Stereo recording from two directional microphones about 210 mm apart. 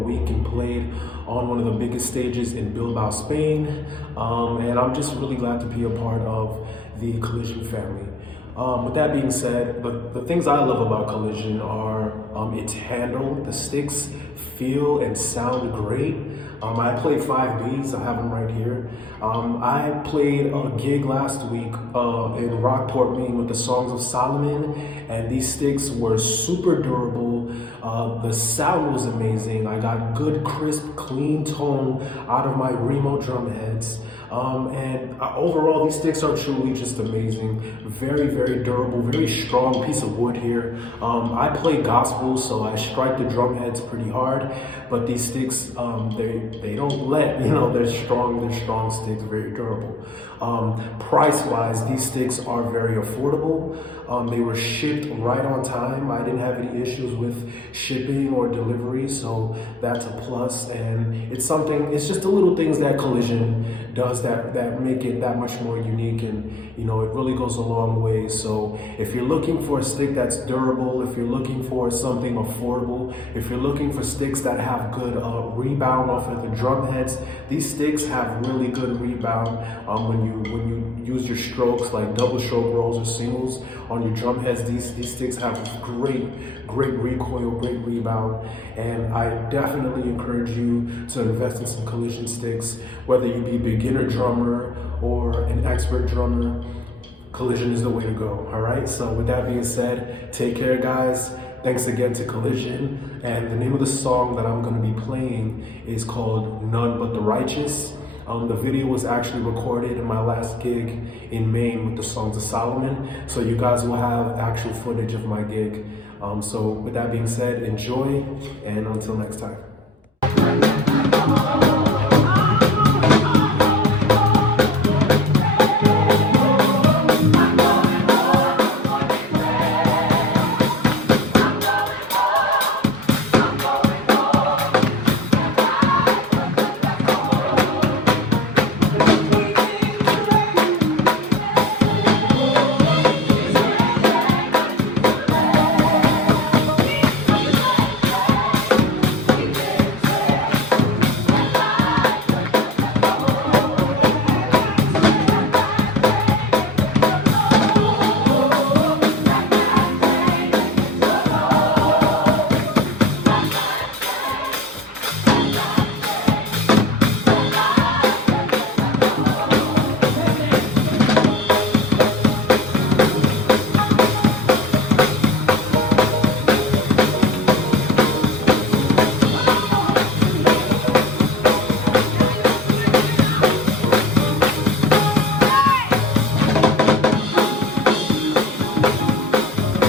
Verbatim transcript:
week and played on one of the biggest stages in Bilbao, Spain, um, and I'm just really glad to be a part of the Collision family. Um, with that being said, the, the things I love about Collision are um, its handle. The sticks feel and sound great. Um, I play five Bs, I have them right here. Um, I played a gig last week uh, in Rockport, Maine with the Songs of Solomon, and these sticks were super durable. Uh, the sound was amazing. I got good, crisp, clean tone out of my Remo drum heads. Um, and uh, overall, these sticks are truly just amazing. Very, very durable, very strong piece of wood here. Um, I play gospel, so I strike the drum heads pretty hard, but these sticks, um, they, they don't let, you know, they're strong, they're strong sticks, very durable. Um, price-wise, these sticks are very affordable. Um, they were shipped right on time. I didn't have any issues with shipping or delivery, so that's a plus. And it's something, it's just the little things that Collision does that, that make it that much more unique, and you know, it really goes a long way. So if you're looking for a stick that's durable, if you're looking for something affordable, if you're looking for sticks that have good uh, rebound off of the drum heads, these sticks have really good rebound um, when you when you use your strokes, like double stroke rolls or singles on your drum heads. These these sticks have great, great recoil, great rebound, and I definitely encourage you to invest in some Collision sticks, whether you be a beginner drummer or an expert drummer. Collision is the way to go, all right? So with that being said, take care, guys. Thanks again to Collision. And the name of the song that I'm gonna be playing is called None But the Righteous. Um, the video was actually recorded in my last gig in Maine with the Songs of Solomon. So you guys will have actual footage of my gig. Um, so with that being said, enjoy, and until next time.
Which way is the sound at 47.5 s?
10° right (ahead or behind).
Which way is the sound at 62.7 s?
25° right (ahead or behind).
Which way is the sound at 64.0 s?
25° right (ahead or behind).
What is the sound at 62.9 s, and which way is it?
A man's voice, 10° right (ahead or behind).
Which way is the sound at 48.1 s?
20° right (ahead or behind).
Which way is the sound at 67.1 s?
10° right (ahead or behind).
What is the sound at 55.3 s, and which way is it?
A man's voice, 20° right (ahead or behind).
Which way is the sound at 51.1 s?
25° right (ahead or behind).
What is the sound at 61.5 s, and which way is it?
A man's voice, 15° right (ahead or behind).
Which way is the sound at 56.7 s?
10° right (ahead or behind).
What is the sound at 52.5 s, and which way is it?
A man's voice, 25° right (ahead or behind).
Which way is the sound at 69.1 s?
10° right (ahead or behind).